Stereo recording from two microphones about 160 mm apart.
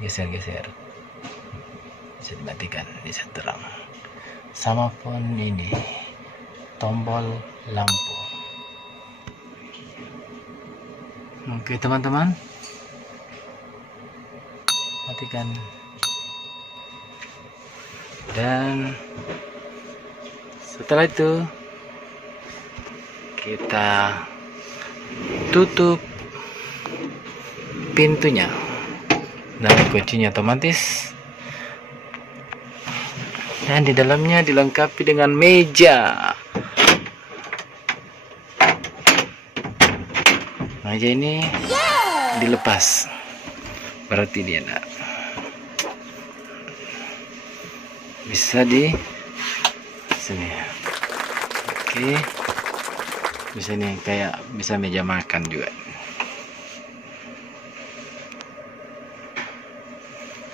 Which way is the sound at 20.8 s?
5° right (ahead or behind).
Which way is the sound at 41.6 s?
Centre (ahead or behind).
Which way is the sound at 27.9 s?
20° left (ahead or behind).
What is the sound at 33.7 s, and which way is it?
Speech, 10° left (ahead or behind).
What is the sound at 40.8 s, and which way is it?
Speech, 20° left (ahead or behind).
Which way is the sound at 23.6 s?
Centre (ahead or behind).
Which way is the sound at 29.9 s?
Centre (ahead or behind).